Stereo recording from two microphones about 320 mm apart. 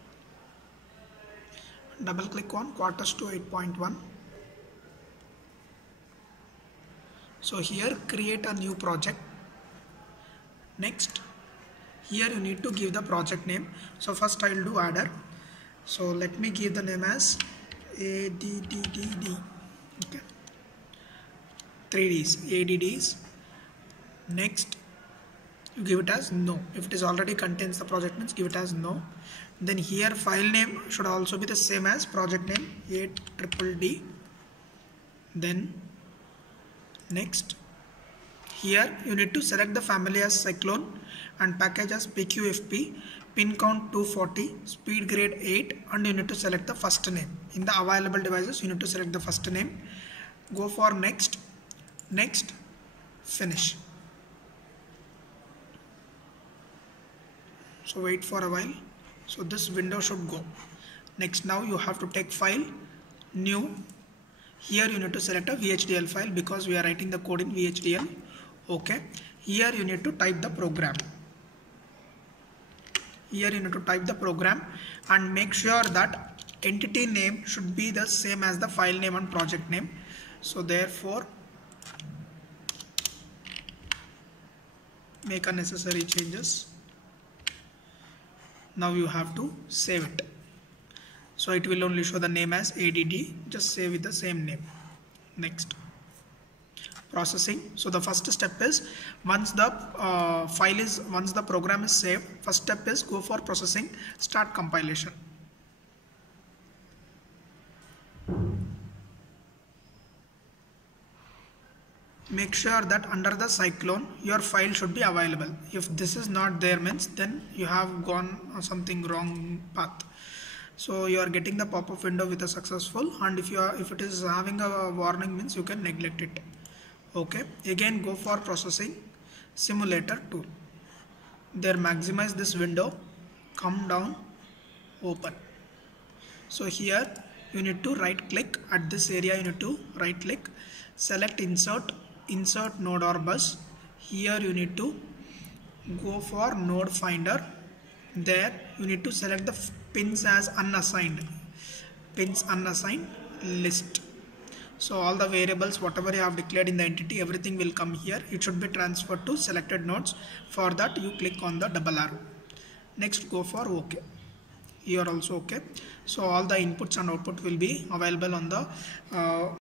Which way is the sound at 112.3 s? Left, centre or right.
Centre.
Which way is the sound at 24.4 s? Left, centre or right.
Centre.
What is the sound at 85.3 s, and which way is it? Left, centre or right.
Speech, centre.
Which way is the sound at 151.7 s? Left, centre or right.
Left.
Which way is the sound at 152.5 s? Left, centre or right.
Left.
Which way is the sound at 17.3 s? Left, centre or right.
Left.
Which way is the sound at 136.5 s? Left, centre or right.
Left.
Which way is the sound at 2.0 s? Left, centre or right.
Left.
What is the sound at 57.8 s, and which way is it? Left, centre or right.
Speech, left.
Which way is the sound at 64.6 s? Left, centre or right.
Left.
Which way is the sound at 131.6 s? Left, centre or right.
Centre.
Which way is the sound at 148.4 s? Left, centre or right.
Left.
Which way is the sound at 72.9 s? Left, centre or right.
Centre.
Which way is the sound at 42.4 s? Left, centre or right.
Left.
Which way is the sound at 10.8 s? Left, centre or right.
Centre.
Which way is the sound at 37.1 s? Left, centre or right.
Left.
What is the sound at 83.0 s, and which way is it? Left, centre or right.
Typing, left.